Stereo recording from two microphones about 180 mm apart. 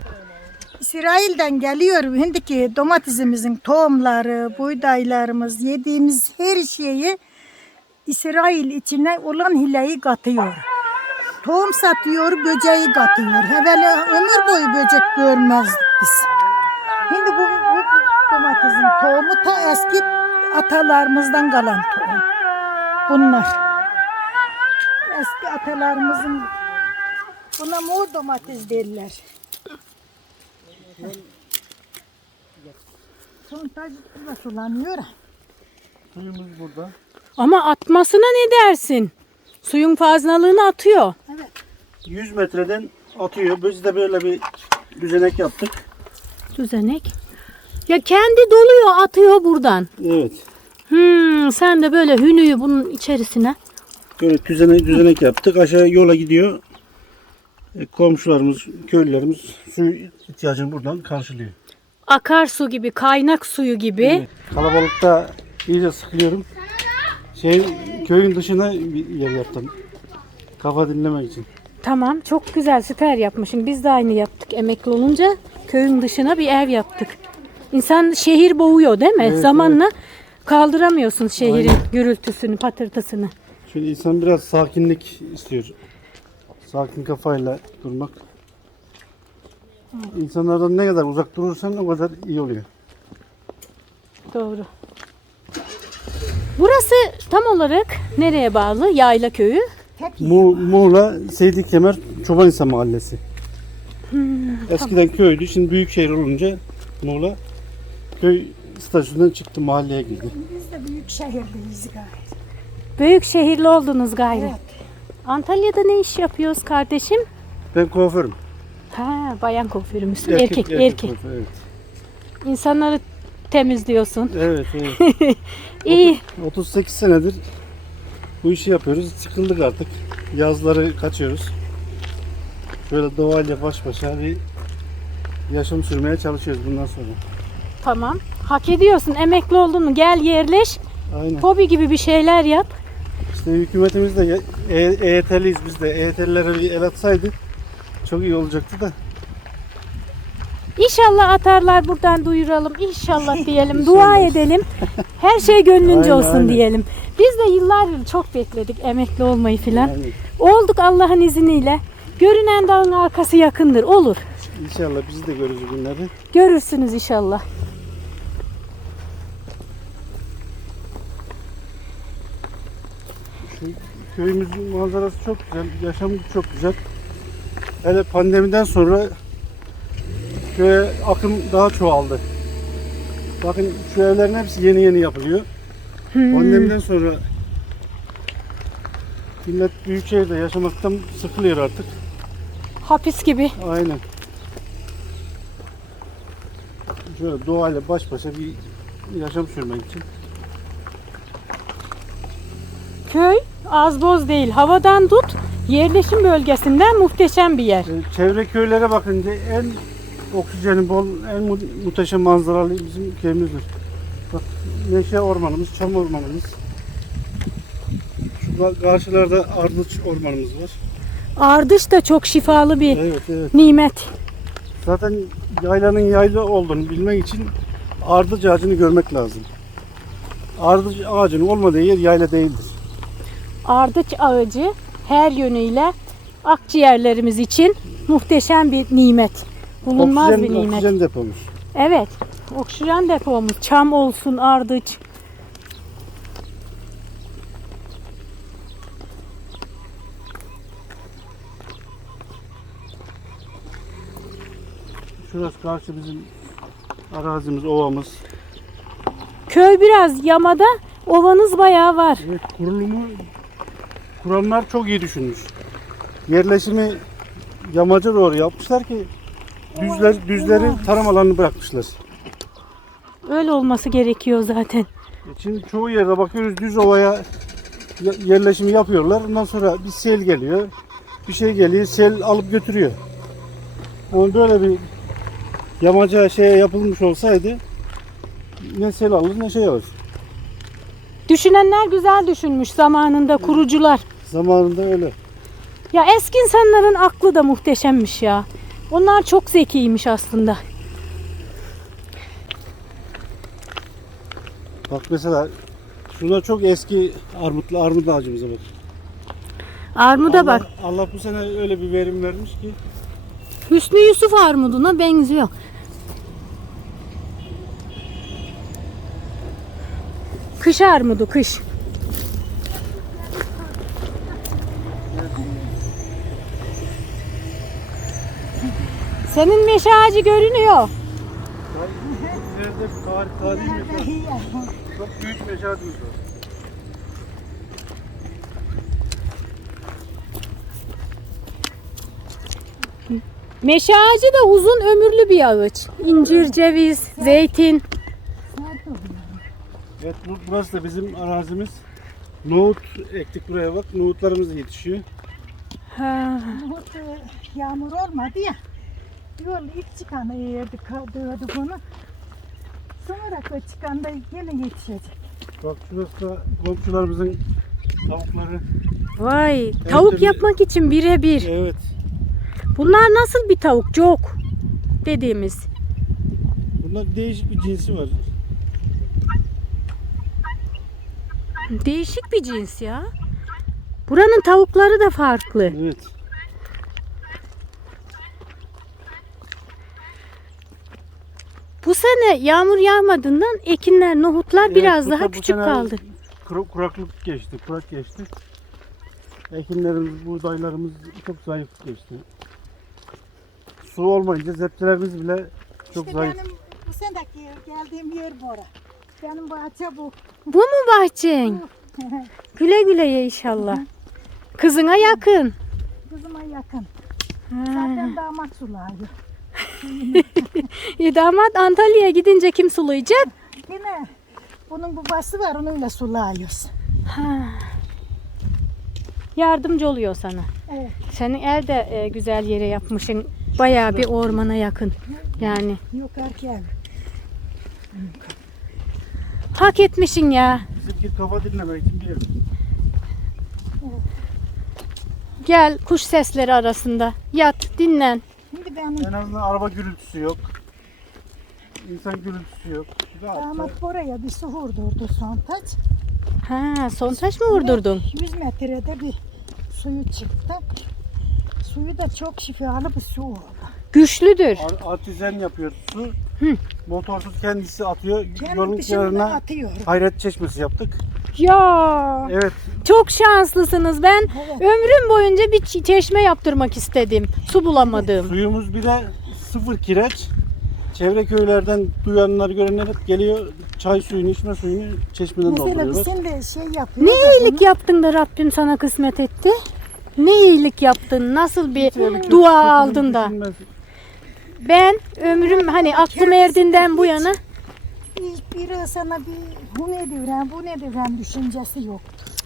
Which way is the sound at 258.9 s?
40° left (ahead or behind).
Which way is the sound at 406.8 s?
40° left (ahead or behind).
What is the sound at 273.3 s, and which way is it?
Speech, centre (ahead or behind).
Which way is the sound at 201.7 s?
55° left (ahead or behind).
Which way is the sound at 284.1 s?
35° left (ahead or behind).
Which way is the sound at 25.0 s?
10° right (ahead or behind).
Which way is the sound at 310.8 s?
40° left (ahead or behind).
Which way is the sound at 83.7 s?
45° left (ahead or behind).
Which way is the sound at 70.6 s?
30° left (ahead or behind).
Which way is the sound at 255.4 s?
10° left (ahead or behind).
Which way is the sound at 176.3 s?
20° left (ahead or behind).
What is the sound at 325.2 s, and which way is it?
Music, 75° left (ahead or behind).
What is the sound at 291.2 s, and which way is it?
Speech, centre (ahead or behind).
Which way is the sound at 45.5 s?
10° right (ahead or behind).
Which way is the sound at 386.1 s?
35° right (ahead or behind).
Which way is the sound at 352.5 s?
70° left (ahead or behind).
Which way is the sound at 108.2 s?
25° left (ahead or behind).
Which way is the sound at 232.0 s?
15° right (ahead or behind).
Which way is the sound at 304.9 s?
20° left (ahead or behind).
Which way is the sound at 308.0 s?
70° left (ahead or behind).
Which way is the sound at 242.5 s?
5° left (ahead or behind).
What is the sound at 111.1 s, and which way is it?
A woman's voice, 10° left (ahead or behind).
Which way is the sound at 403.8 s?
20° right (ahead or behind).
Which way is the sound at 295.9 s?
5° left (ahead or behind).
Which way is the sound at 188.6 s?
60° left (ahead or behind).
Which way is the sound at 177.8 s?
10° left (ahead or behind).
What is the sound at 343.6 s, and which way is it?
A woman's voice, 30° right (ahead or behind).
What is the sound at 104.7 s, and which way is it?
Speech, 30° left (ahead or behind).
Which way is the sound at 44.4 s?
Centre (ahead or behind).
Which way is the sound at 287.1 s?
50° left (ahead or behind).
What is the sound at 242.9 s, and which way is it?
Speech, 5° left (ahead or behind).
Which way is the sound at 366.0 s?
65° left (ahead or behind).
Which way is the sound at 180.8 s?
65° left (ahead or behind).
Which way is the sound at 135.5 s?
25° left (ahead or behind).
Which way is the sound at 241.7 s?
5° left (ahead or behind).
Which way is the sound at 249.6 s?
60° left (ahead or behind).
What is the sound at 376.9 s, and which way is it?
Speech, 30° right (ahead or behind).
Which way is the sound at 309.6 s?
10° right (ahead or behind).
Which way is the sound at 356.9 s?
45° left (ahead or behind).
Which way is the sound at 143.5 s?
15° left (ahead or behind).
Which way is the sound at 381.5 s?
Centre (ahead or behind).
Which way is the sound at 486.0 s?
20° right (ahead or behind).